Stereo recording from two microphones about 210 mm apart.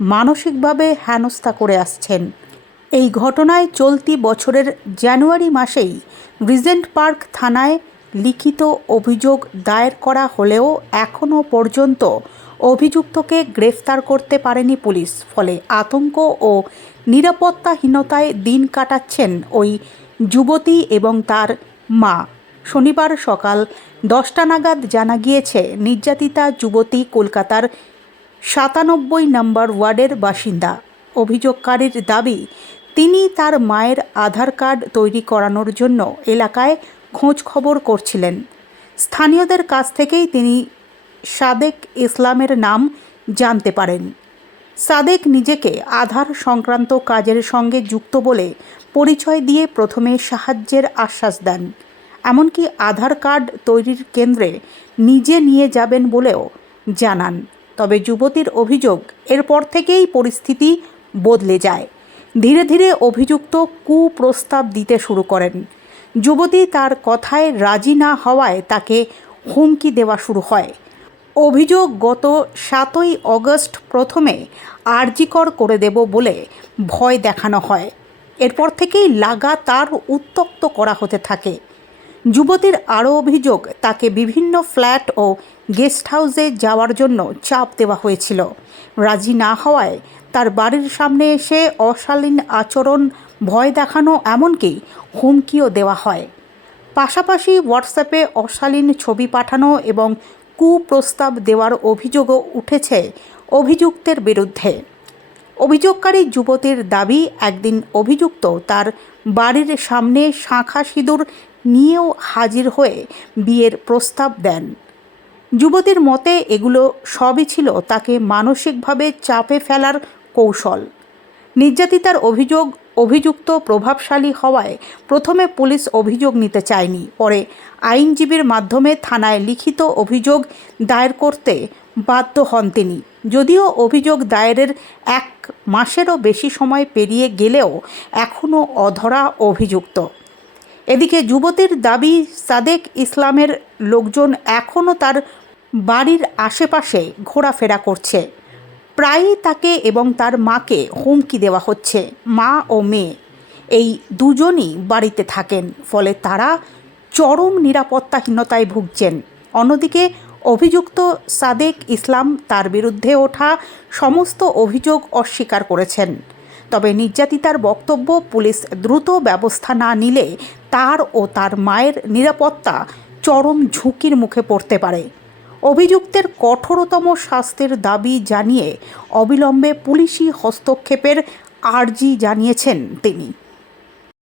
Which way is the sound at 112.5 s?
10° left (ahead or behind).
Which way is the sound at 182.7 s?
10° left (ahead or behind).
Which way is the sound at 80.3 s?
10° left (ahead or behind).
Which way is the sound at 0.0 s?
10° left (ahead or behind).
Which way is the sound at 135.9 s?
10° left (ahead or behind).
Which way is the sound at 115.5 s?
10° left (ahead or behind).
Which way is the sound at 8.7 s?
30° left (ahead or behind).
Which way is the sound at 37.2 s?
10° left (ahead or behind).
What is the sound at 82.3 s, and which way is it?
A woman's voice, 10° left (ahead or behind).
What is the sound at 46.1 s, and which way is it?
Speech, 10° left (ahead or behind).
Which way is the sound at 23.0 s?
10° left (ahead or behind).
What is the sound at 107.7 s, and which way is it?
Speech, 10° left (ahead or behind).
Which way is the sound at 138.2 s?
10° left (ahead or behind).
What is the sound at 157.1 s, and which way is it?
A woman's voice, 10° left (ahead or behind).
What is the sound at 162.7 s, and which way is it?
A woman's voice, 10° left (ahead or behind).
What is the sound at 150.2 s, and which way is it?
Speech, 10° left (ahead or behind).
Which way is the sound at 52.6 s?
15° left (ahead or behind).